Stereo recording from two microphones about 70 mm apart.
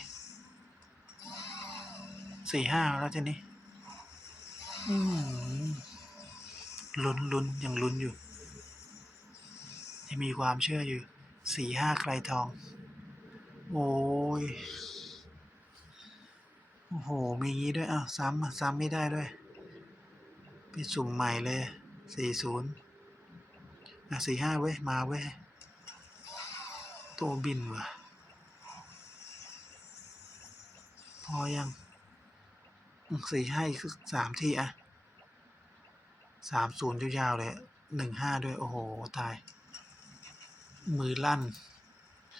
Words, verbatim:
สี่ห้าแล้วทีนี้อืมลุ้นลุ้นยังลุ้นอยู่ยังมีความเชื่ออยู่สี่ห้าไกลทองโอ้ยโอ้โหมีงี้ด้วยอ้าวซ้ำซ้ำไม่ได้ด้วยไปสุ่มใหม่เลยสี่ศูนย์อ่ะสี่ห้าเว้ยมาเว้ยตัวบินว่ะพอยังสี่ห้าอีกสามที่อ่ะสามศูนย์ยาวๆเลยหนึ่งห้าด้วยโอ้โหตายมือลั่น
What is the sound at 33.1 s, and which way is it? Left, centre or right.
Speech, centre.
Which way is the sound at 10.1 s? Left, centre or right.
Centre.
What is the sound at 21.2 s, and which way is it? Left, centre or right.
Speech, centre.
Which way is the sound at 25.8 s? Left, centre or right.
Left.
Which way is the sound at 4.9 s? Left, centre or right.
Left.